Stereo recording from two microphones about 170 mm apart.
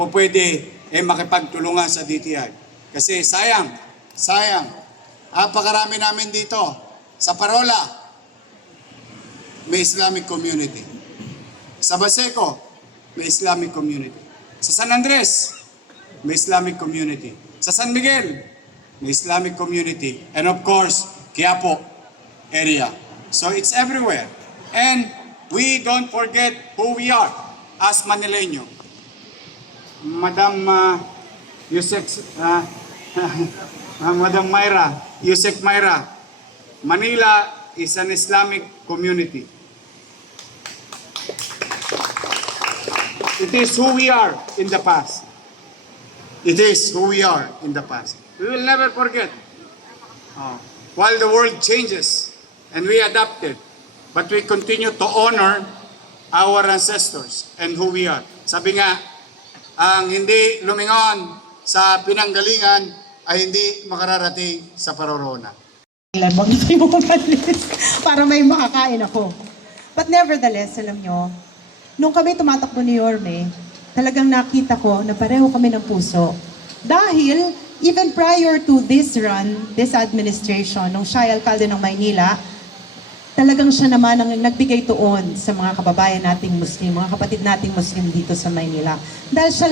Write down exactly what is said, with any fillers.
o pwede eh, makipagtulungan sa D T I. Kasi sayang, sayang, napakarami namin dito sa Parola, may Islamic community. Sa Baseco, may Islamic community. Sa San Andres, may Islamic community. Sa San Miguel, may Islamic community. And of course, Quiapo area. So it's everywhere. And we don't forget who we are as Manileño. Madam uh, Yusek, uh, uh, Madam Myra, Yusek Myra, Manila is an Islamic community. It is who we are in the past. It is who we are in the past. We will never forget. Oh. While the world changes and we adapted, but we continue to honor our ancestors and who we are. Sabi nga, ang hindi lumingon sa pinanggalingan ay hindi makararating sa parorona. Wag na kayo mapalis para may makakain ako. But nevertheless, alam nyo, nung kami tumatakbo ni Yorme, talagang nakita ko na pareho kami ng puso. Dahil, even prior to this run, this administration, nung siya ay alkalde ng Maynila, talagang siya naman ang nagbigay tuon sa mga kababayan nating Muslim, mga kapatid nating Muslim dito sa Maynila. Dahil siya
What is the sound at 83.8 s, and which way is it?
A woman's voice, 45° left (ahead or behind).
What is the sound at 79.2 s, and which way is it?
A woman's voice, 45° left (ahead or behind).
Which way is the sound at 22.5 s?
40° left (ahead or behind).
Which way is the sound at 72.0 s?
70° left (ahead or behind).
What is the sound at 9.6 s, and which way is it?
A man's voice, 40° left (ahead or behind).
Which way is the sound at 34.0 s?
45° left (ahead or behind).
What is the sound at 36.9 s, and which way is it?
A man's voice, 50° left (ahead or behind).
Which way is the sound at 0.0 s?
35° left (ahead or behind).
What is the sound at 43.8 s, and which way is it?
A man's voice, 50° left (ahead or behind).